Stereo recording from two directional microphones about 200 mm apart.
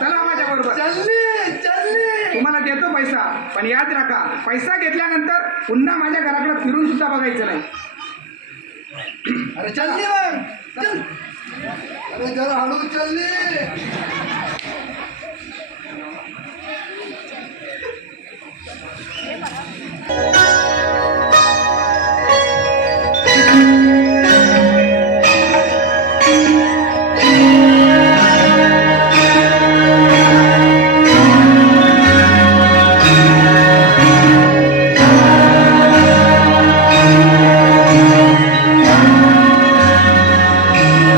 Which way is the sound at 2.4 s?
40° right (ahead or behind).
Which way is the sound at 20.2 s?
40° right (ahead or behind).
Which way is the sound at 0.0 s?
45° right (ahead or behind).